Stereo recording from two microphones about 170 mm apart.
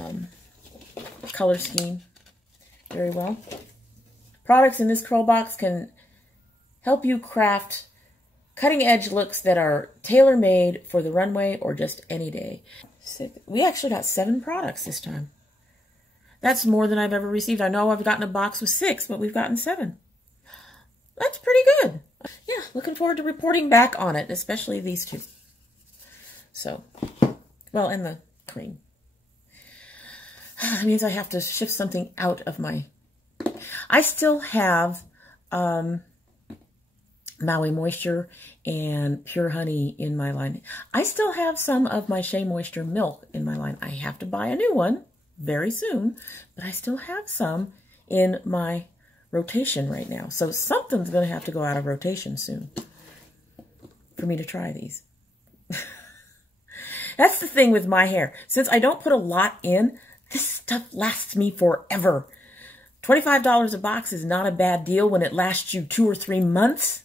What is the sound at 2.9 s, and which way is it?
Speech, 15° left (ahead or behind).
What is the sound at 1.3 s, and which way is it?
Speech, 5° left (ahead or behind).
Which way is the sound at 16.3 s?
Centre (ahead or behind).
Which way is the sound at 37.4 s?
10° left (ahead or behind).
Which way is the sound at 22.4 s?
20° left (ahead or behind).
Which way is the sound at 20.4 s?
5° left (ahead or behind).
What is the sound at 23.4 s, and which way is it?
Speech, 15° left (ahead or behind).